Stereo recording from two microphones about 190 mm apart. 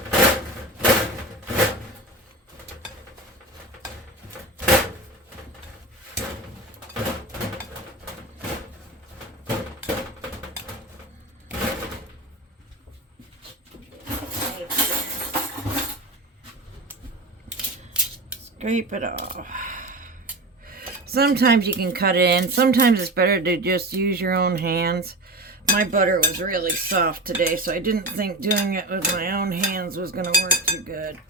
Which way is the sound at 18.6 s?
40° right (ahead or behind).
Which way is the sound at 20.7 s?
55° right (ahead or behind).